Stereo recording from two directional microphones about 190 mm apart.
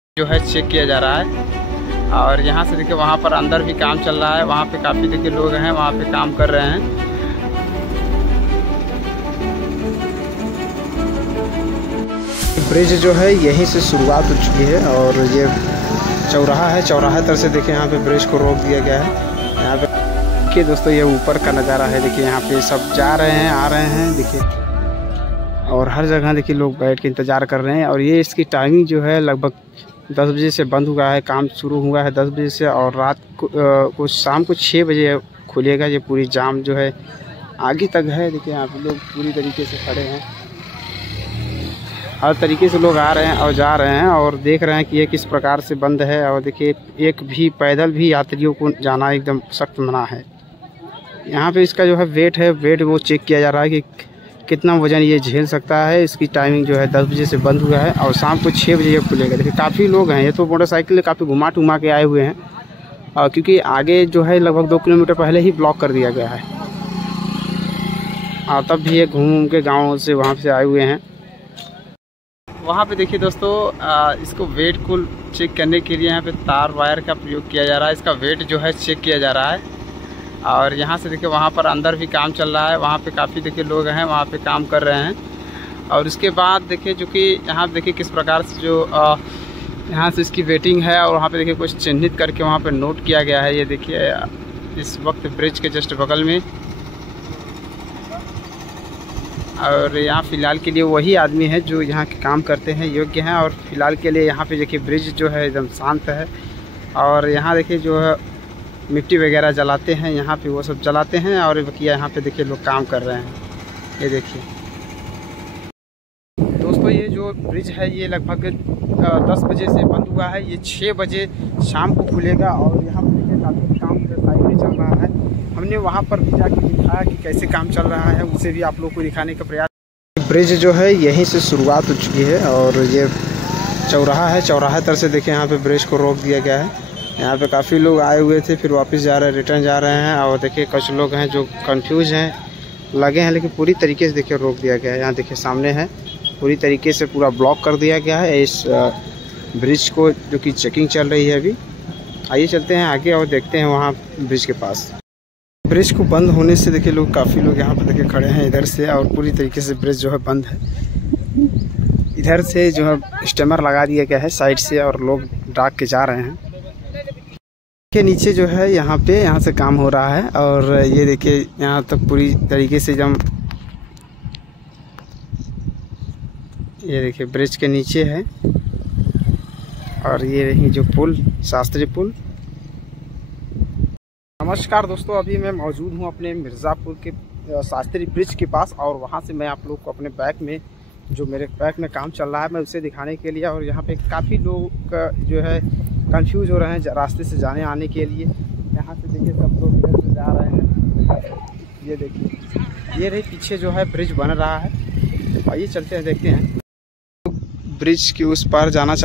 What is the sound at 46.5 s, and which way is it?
Speech, 10° right (ahead or behind).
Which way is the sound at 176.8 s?
5° left (ahead or behind).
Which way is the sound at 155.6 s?
10° left (ahead or behind).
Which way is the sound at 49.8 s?
10° left (ahead or behind).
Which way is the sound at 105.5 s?
5° left (ahead or behind).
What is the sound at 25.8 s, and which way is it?
Speech, 5° right (ahead or behind).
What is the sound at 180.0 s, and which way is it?
Speech, 5° left (ahead or behind).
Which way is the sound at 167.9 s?
10° left (ahead or behind).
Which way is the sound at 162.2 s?
20° right (ahead or behind).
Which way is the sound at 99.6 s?
Centre (ahead or behind).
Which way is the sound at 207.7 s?
Centre (ahead or behind).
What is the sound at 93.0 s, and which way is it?
Speech, 5° right (ahead or behind).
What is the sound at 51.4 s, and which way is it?
Speech, 5° right (ahead or behind).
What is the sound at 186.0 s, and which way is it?
Speech, centre (ahead or behind).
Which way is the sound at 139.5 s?
20° left (ahead or behind).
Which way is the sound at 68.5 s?
Centre (ahead or behind).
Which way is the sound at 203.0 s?
10° right (ahead or behind).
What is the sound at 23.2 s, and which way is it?
Mantra, centre (ahead or behind).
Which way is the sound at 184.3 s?
5° left (ahead or behind).